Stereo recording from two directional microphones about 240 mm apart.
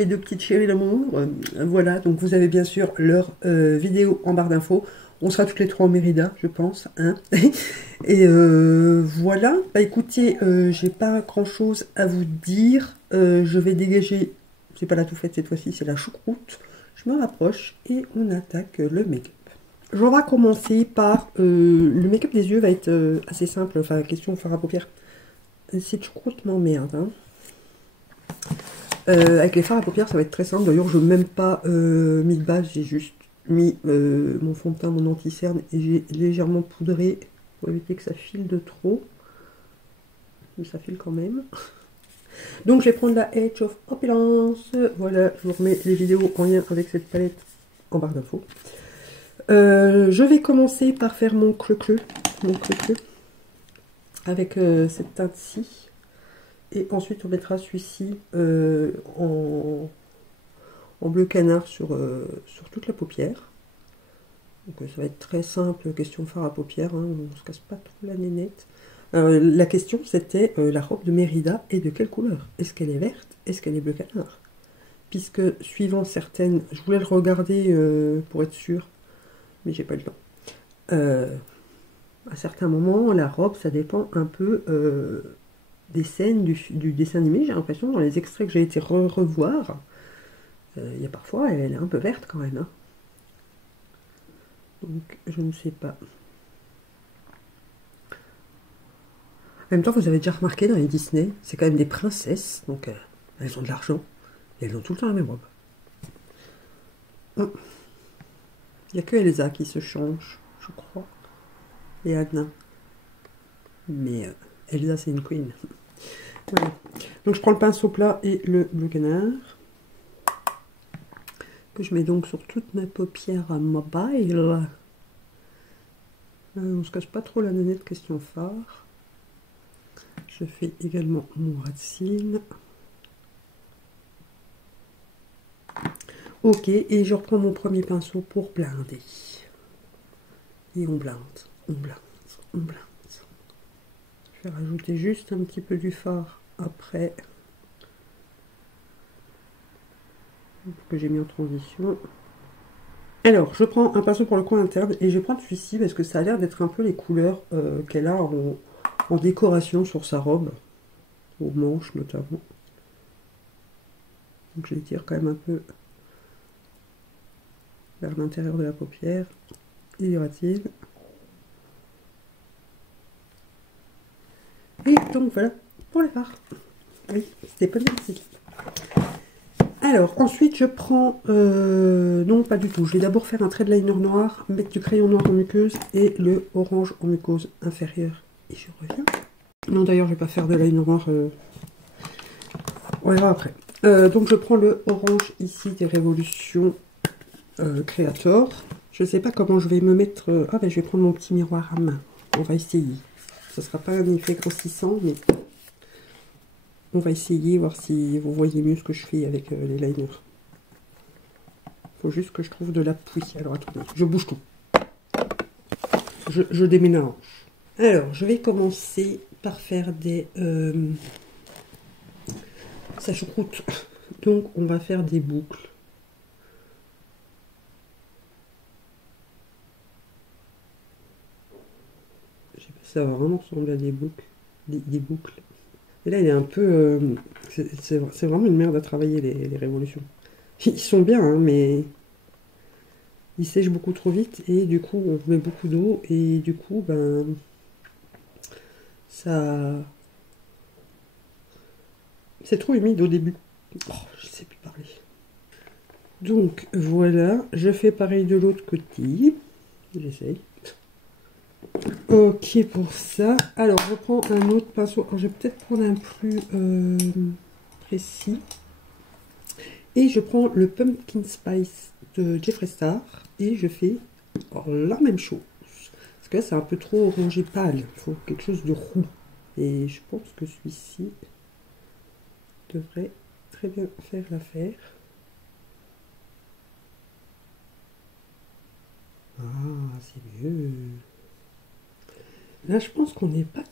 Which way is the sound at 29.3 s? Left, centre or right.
Left.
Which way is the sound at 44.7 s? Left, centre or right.
Left.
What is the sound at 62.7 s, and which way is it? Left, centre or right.
Speech, left.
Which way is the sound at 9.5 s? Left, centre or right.
Left.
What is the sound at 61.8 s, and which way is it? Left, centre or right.
Speech, left.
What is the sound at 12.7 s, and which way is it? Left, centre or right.
Speech, left.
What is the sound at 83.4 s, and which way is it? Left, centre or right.
Speech, left.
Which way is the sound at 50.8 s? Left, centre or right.
Left.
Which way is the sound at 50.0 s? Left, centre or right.
Left.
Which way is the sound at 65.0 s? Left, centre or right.
Left.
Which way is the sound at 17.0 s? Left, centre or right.
Left.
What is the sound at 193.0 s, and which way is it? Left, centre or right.
Speech, left.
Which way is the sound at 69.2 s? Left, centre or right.
Left.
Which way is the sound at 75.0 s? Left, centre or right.
Left.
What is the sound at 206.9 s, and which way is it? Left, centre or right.
Speech, left.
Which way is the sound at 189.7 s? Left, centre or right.
Left.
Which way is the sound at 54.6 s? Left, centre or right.
Left.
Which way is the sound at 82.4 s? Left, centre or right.
Left.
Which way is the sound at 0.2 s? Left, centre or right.
Left.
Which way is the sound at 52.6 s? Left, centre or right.
Left.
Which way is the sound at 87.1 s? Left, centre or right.
Left.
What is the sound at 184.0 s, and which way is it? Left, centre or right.
Speech, left.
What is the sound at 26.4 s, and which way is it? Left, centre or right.
Speech, left.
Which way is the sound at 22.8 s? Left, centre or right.
Left.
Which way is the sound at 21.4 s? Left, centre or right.
Left.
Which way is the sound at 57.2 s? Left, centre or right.
Left.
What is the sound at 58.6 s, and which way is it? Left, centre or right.
Speech, left.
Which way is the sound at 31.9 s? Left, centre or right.
Left.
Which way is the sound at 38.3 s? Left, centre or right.
Left.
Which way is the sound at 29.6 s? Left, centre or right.
Left.